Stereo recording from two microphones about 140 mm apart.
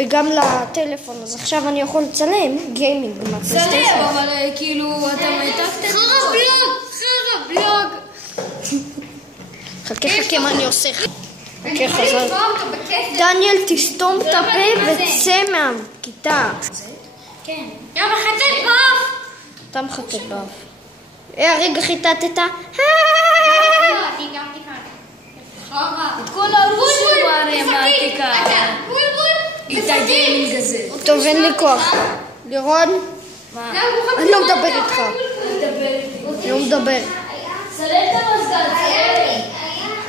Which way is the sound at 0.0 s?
10° left (ahead or behind).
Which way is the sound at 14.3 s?
10° left (ahead or behind).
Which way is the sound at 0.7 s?
5° right (ahead or behind).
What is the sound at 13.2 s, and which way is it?
A woman's voice, 5° left (ahead or behind).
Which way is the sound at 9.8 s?
5° left (ahead or behind).